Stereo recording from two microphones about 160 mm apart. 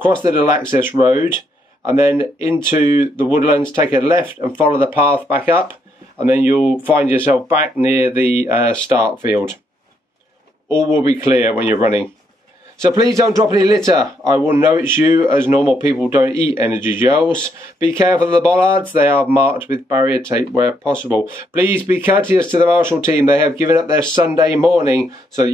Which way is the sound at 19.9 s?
20° right (ahead or behind).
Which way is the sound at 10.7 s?
15° right (ahead or behind).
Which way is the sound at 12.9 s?
20° right (ahead or behind).